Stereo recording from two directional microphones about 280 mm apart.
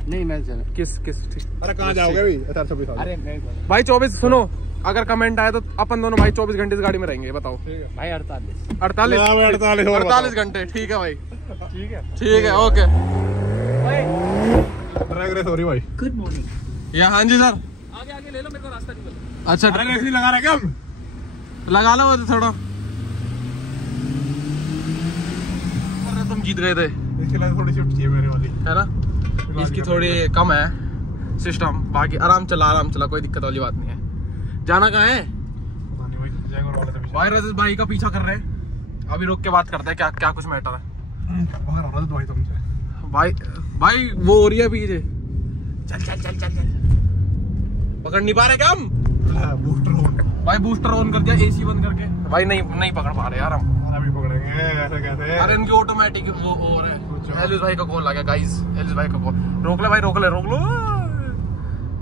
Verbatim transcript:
नहीं मैं किस किस अरे कहाँ जाओगे भाई अठारह चौबीस? अरे भाई चौबीस सुनो, अगर कमेंट आए तो अपन दोनों भाई चौबीस घंटे इस गाड़ी में रहेंगे। बताओ भाई अड़तालीस अड़तालीस अड़तालीस घंटे ठीक है भाई, ठीक है ठीक है ओके। सॉरी भाई गुड मॉर्निंग। या हाँ जी सर आगे आगे ले लो, मेरे को रास्ता नहीं मिला। अच्छा लगा रहा क्या? लगा लो तो थोड़ा, तुम जीत गए थे। इसके लिए थोड़ी शिफ्ट चाहिए मेरे वाली है ना, इसकी थोड़ी कम है सिस्टम, बाकी आराम चला आराम चला कोई दिक्कत वाली बात नहीं है। जाना कहाँ है भाई? रजित भाई का पीछा कर रहे हैं, अभी रुक के बात करते हैं क्या क्या कुछ मैटर है। बाहर हो रहा भाई तुमसे भाई भाई वो हो रही है पीछे। चल चल चल चल चल पकड़ नहीं पा रहे क्या हम? बूस्टर ऑन भाई, बूस्टर ऑन कर दिया एसी बंद करके भाई, नहीं नहीं पकड़ पा रहे यार हम। अभी पकड़ेंगे ऐसे कैसे? अरे इनकी ऑटोमेटिक वो हो रहा है। एलिस भाई का कॉल आ गया गाइस, एलिस भाई का कॉल। रोक ले भाई रोक ले रोक लो।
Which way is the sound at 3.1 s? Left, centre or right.
Centre.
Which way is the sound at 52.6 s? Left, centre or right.
Centre.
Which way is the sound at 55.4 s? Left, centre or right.
Centre.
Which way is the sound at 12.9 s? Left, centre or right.
Centre.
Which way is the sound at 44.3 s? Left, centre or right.
Centre.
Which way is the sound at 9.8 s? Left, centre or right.
Centre.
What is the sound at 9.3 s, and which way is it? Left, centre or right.
Speech, centre.